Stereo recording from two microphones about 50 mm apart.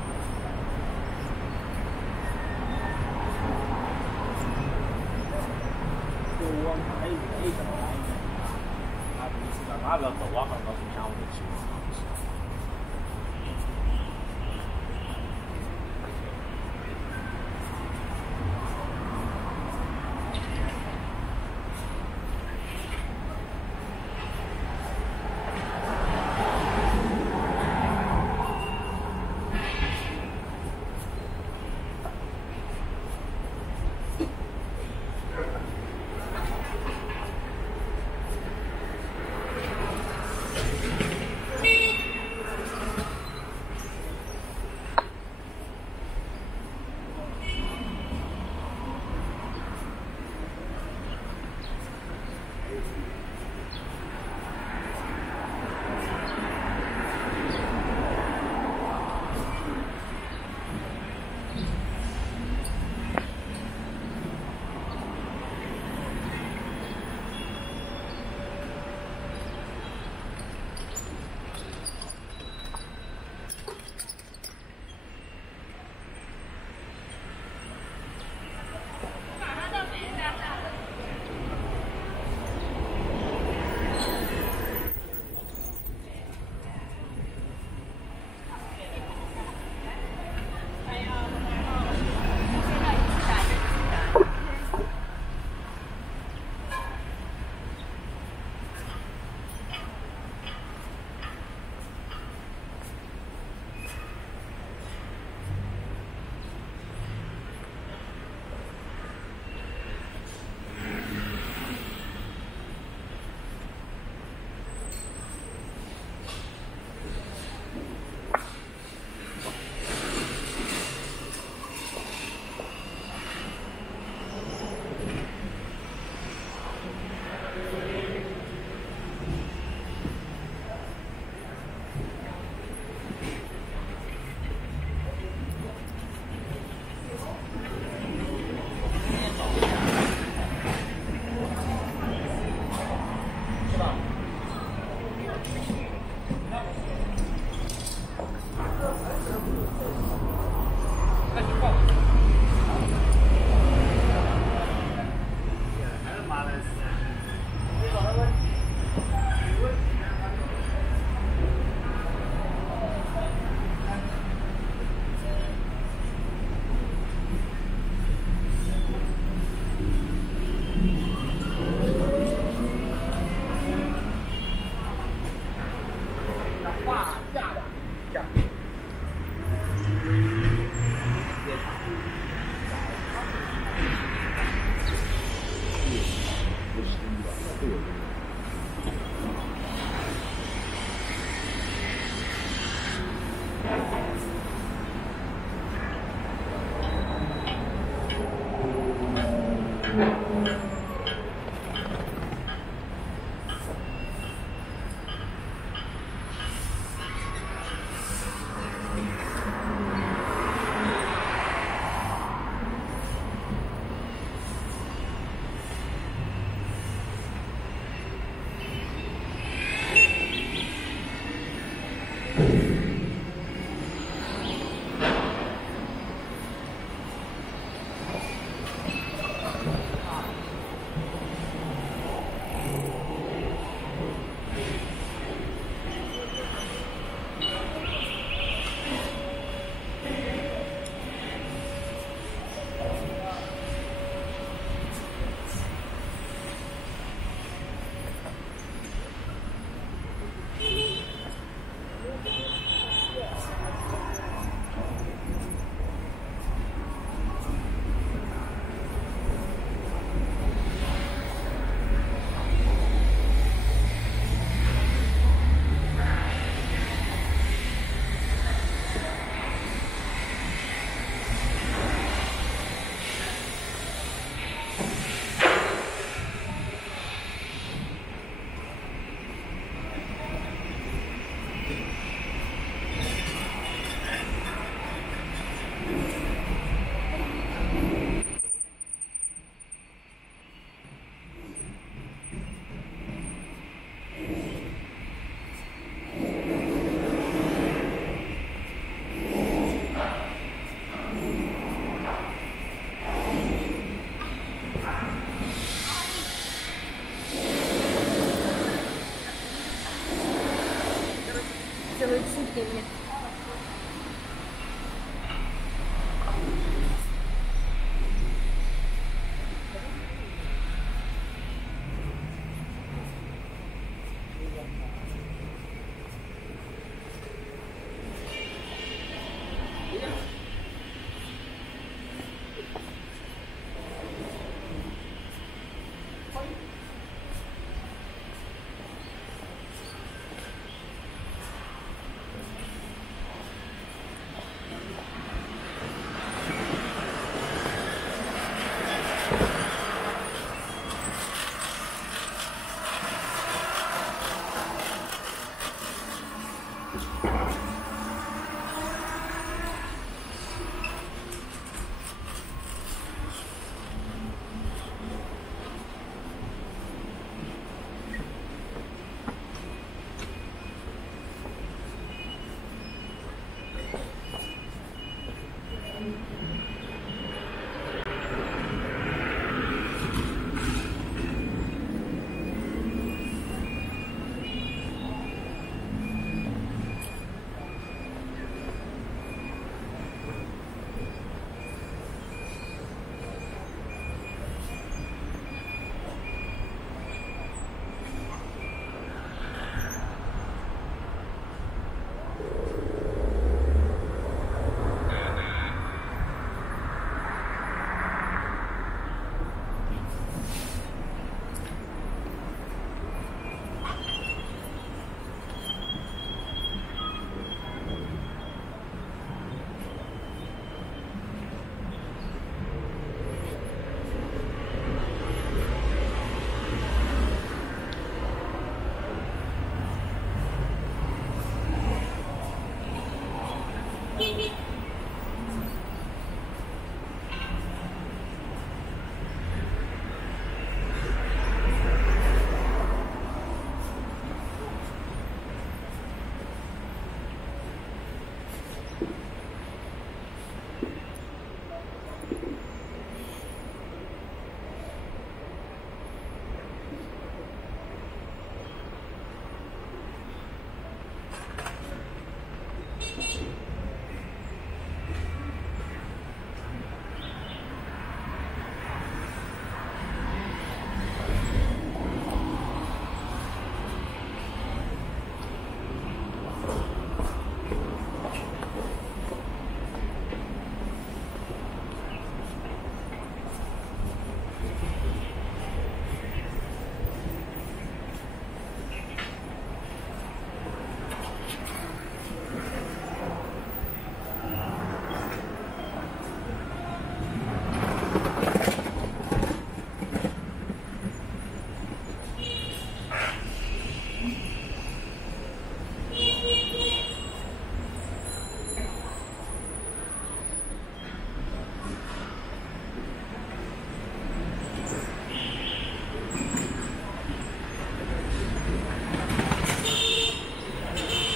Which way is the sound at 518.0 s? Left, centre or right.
Centre.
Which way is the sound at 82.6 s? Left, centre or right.
Centre.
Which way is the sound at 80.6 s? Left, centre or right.
Centre.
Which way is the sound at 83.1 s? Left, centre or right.
Centre.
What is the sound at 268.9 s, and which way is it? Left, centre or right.
Vehicle, centre.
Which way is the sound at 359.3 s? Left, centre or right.
Left.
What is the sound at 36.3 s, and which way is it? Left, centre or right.
Train, centre.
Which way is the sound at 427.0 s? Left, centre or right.
Centre.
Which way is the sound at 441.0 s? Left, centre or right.
Centre.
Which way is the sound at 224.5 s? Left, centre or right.
Centre.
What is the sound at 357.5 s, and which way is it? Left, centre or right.
Vehicle, centre.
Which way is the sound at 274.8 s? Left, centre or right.
Centre.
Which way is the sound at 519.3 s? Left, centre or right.
Centre.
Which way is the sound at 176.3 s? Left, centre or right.
Centre.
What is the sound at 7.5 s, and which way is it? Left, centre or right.
Vehicle, centre.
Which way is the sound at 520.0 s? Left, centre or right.
Centre.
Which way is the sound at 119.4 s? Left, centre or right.
Centre.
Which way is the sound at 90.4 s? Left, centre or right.
Centre.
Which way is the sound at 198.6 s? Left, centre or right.
Centre.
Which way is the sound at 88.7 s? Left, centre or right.
Centre.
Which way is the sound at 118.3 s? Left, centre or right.
Right.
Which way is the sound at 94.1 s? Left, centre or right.
Right.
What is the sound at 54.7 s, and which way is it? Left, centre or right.
Vehicle, centre.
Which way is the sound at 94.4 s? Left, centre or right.
Centre.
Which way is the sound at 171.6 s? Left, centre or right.
Centre.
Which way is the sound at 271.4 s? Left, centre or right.
Centre.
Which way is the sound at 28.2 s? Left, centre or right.
Centre.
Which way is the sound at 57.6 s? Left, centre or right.
Centre.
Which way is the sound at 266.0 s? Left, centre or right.
Centre.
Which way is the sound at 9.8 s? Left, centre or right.
Centre.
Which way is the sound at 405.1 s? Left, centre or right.
Centre.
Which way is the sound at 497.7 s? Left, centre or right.
Centre.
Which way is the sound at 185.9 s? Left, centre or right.
Centre.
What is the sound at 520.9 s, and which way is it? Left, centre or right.
Vehicle, centre.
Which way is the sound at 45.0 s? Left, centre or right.
Right.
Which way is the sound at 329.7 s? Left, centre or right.
Centre.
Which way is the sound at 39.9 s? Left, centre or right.
Centre.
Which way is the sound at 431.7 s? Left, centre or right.
Centre.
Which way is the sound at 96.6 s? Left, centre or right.
Centre.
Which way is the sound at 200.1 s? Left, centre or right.
Centre.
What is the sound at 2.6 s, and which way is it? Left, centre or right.
Train, centre.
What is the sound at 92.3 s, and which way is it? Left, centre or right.
Music, centre.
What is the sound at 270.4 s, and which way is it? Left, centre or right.
Train, centre.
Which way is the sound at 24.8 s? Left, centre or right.
Centre.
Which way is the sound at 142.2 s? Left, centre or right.
Centre.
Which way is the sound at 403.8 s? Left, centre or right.
Centre.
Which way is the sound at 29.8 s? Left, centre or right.
Centre.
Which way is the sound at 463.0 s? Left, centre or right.
Right.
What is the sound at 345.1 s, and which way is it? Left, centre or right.
Vehicle, centre.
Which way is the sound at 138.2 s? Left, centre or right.
Centre.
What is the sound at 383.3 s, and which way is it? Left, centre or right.
Vehicle, centre.